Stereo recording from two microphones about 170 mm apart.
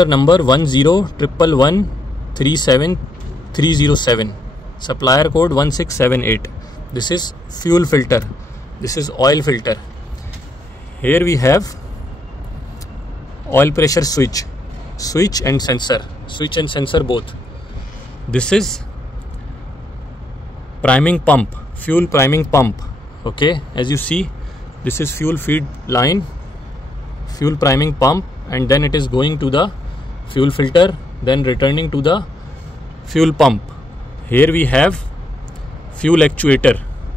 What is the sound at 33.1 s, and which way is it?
A man's voice, centre (ahead or behind).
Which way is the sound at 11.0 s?
10° left (ahead or behind).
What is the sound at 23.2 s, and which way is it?
Speech, 30° left (ahead or behind).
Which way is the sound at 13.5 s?
15° left (ahead or behind).